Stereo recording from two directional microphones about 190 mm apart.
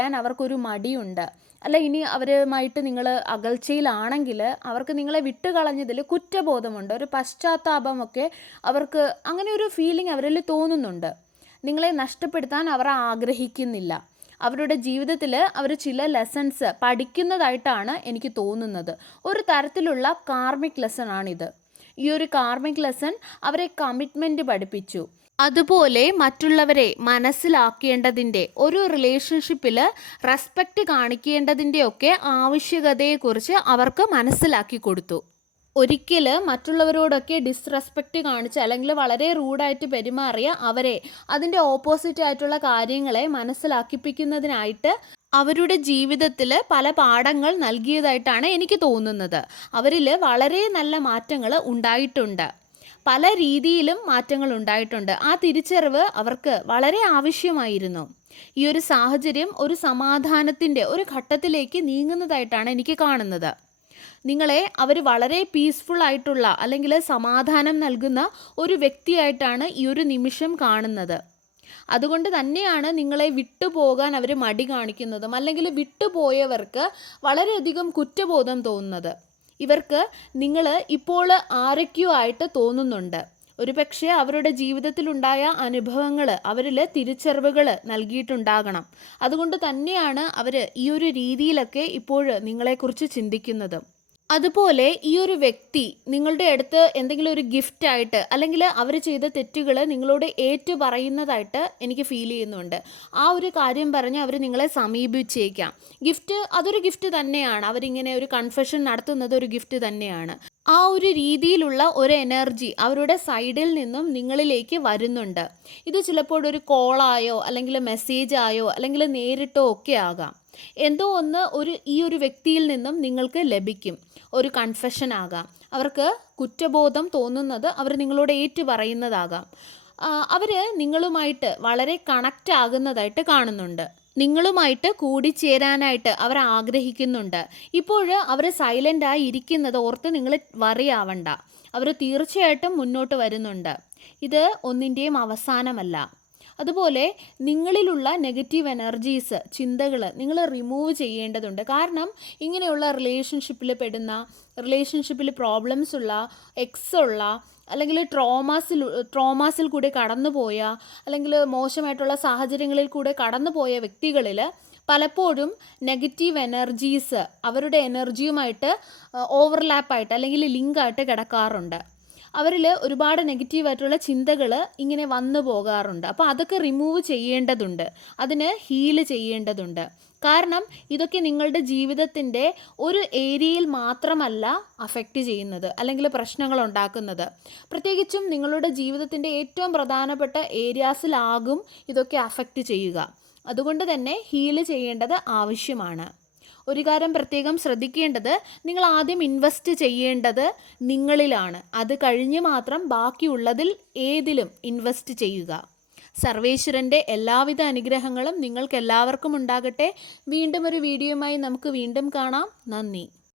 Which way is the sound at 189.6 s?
30° left (ahead or behind).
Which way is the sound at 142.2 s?
35° left (ahead or behind).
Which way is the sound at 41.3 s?
15° left (ahead or behind).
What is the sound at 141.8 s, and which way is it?
Speech, 30° left (ahead or behind).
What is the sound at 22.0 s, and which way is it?
A woman's voice, 5° left (ahead or behind).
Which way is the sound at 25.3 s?
45° left (ahead or behind).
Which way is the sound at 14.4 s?
5° left (ahead or behind).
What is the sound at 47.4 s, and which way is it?
A woman's voice, 35° left (ahead or behind).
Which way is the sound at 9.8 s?
10° left (ahead or behind).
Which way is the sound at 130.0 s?
30° left (ahead or behind).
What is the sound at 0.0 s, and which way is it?
A woman's voice, 10° left (ahead or behind).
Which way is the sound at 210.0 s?
20° left (ahead or behind).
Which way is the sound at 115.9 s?
25° left (ahead or behind).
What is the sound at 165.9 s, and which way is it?
A woman's voice, 25° left (ahead or behind).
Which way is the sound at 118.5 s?
30° left (ahead or behind).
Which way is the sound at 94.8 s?
35° left (ahead or behind).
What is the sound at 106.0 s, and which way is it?
A woman's voice, 30° left (ahead or behind).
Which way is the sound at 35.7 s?
35° left (ahead or behind).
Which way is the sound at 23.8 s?
10° left (ahead or behind).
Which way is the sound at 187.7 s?
25° left (ahead or behind).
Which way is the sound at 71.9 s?
35° left (ahead or behind).